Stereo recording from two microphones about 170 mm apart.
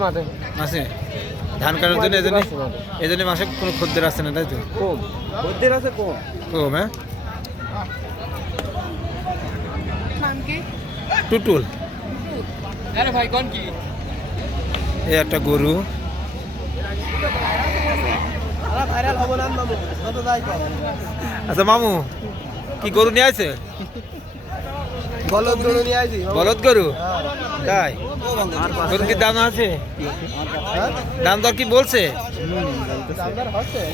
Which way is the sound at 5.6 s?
55° right (ahead or behind).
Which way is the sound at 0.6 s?
Centre (ahead or behind).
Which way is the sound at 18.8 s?
10° right (ahead or behind).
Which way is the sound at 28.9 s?
Centre (ahead or behind).